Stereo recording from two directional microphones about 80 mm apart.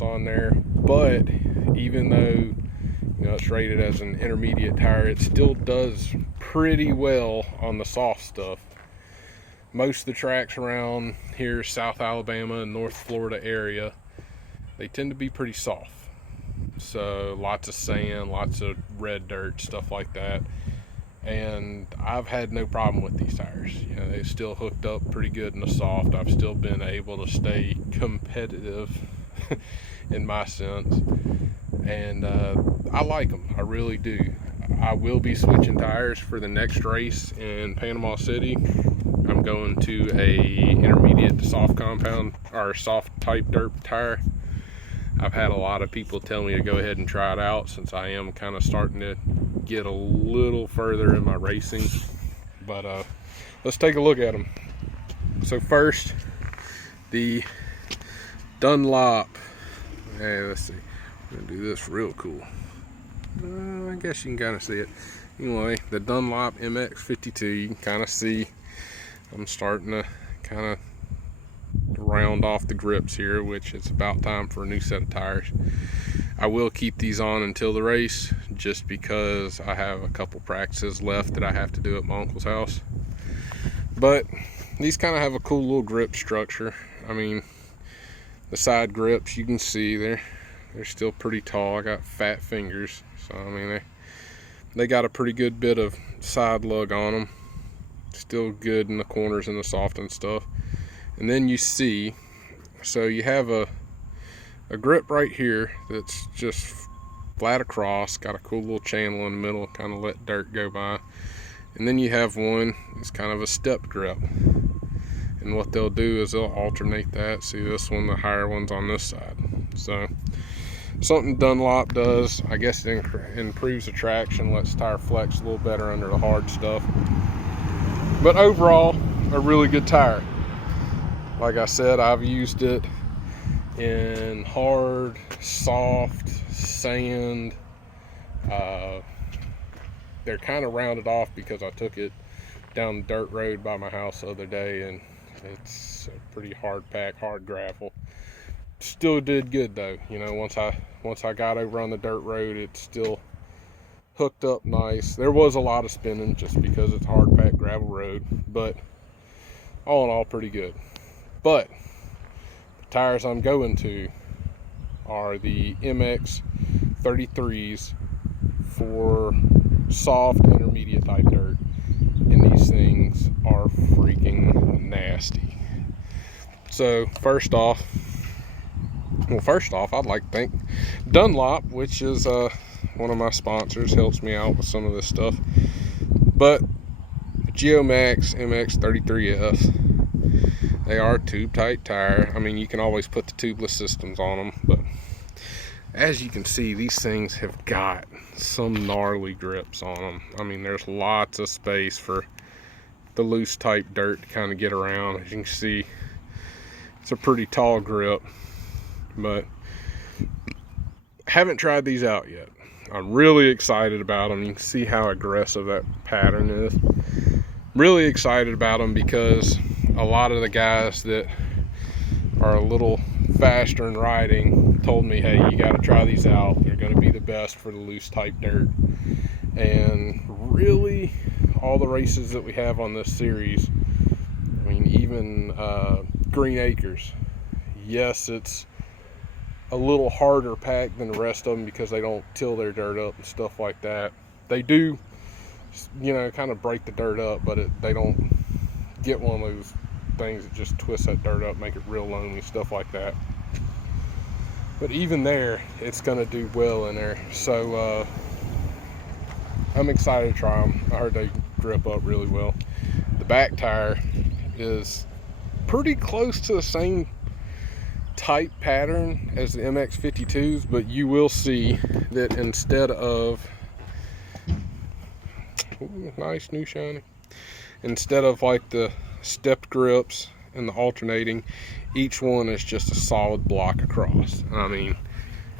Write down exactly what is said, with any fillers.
depth on there. But even though, you know, it's rated as an intermediate tire, it still does pretty well on the soft stuff. Most of the tracks around here, South Alabama and North Florida area, they tend to be pretty soft. So lots of sand, lots of red dirt, stuff like that. And I've had no problem with these tires. You know, they still hooked up pretty good in the soft. I've still been able to stay competitive in my sense. And uh, I like them, I really do. I will be switching tires for the next race in Panama City. I'm going to a intermediate to soft compound, or soft type dirt tire. I've had a lot of people tell me to go ahead and try it out, since I am kind of starting to get a little further in my racing. But uh, let's take a look at them. So first, the Dunlop. Hey, let's see. I'm gonna do this real cool. Uh, I guess you can kind of see it. Anyway, the Dunlop M X fifty-two. You can kind of see I'm starting to kind of round off the grips here, which it's about time for a new set of tires. I will keep these on until the race, just because I have a couple practices left that I have to do at my uncle's house. But these kind of have a cool little grip structure. I mean, the side grips, you can see they're they're still pretty tall. I got fat fingers, so I mean they they got a pretty good bit of side lug on them. Still good in the corners and the soft and stuff. And then you see, so you have a a grip right here that's just flat across, got a cool little channel in the middle, kind of let dirt go by. And then you have one that's kind of a stepped grip. And what they'll do is they'll alternate that. See this one, the higher one's on this side. So something Dunlop does, I guess it improves the traction, lets the tire flex a little better under the hard stuff. But overall, a really good tire. Like I said, I've used it in hard, soft, sand. Uh, they're kind of rounded off because I took it down the dirt road by my house the other day, and it's a pretty hard pack, hard gravel. Still did good though. You know, once I once I got over on the dirt road, it still hooked up nice. There was a lot of spinning just because it's hard pack gravel road, but all in all, pretty good. But the tires I'm going to are the M X thirty-threes for soft intermediate type dirt, and these things are freaking nasty. So first off, well first off I'd like to thank Dunlop, which is uh, one of my sponsors, helps me out with some of this stuff. But Geomax M X thirty-three S, they are tube tight tire. I mean, you can always put the tubeless systems on them, but as you can see, these things have got some gnarly grips on them. I mean, there's lots of space for the loose type dirt to kind of get around. As you can see, it's a pretty tall grip, but haven't tried these out yet. I'm really excited about them. You can see how aggressive that pattern is. Really excited about them because a lot of the guys that are a little faster in riding told me, hey, you got to try these out. They're going to be the best for the loose type dirt. And really, all the races that we have on this series, I mean, even uh, Green Acres, yes, it's a little harder packed than the rest of them because they don't till their dirt up and stuff like that. They do, you know, kind of break the dirt up, but it, they don't get one of those things that just twist that dirt up, make it real loamy, stuff like that. But even there, it's going to do well in there. So uh, I'm excited to try them. I heard they grip up really well. The back tire is pretty close to the same type pattern as the M X fifty-twos, but you will see that instead of ooh, nice new shiny, instead of like the stepped grips and the alternating, each one is just a solid block across. I mean,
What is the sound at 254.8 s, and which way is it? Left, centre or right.
Speech, left.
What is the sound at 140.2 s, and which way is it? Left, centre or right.
Speech, left.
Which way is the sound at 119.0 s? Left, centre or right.
Centre.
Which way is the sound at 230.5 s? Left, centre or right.
Left.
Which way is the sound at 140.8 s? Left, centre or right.
Left.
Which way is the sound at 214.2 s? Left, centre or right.
Right.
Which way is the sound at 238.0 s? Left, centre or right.
Left.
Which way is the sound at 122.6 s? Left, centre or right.
Left.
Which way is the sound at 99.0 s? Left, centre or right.
Centre.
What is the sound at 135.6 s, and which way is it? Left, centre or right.
Speech, left.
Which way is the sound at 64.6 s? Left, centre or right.
Left.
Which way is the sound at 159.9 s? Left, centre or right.
Left.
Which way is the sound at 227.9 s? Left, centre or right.
Left.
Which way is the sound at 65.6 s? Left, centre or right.
Left.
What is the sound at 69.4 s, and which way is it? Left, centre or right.
Speech, centre.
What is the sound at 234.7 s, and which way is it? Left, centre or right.
Speech, left.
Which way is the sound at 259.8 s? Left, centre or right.
Left.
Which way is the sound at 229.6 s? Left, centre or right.
Left.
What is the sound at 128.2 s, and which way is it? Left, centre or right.
Speech, centre.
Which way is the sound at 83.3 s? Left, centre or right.
Centre.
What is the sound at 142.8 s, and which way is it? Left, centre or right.
Speech, left.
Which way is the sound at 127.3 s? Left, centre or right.
Centre.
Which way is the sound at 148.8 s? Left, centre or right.
Left.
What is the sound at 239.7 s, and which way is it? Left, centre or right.
Speech, left.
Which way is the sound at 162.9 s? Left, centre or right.
Left.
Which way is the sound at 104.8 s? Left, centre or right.
Centre.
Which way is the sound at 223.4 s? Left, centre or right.
Centre.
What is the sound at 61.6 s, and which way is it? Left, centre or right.
Speech, centre.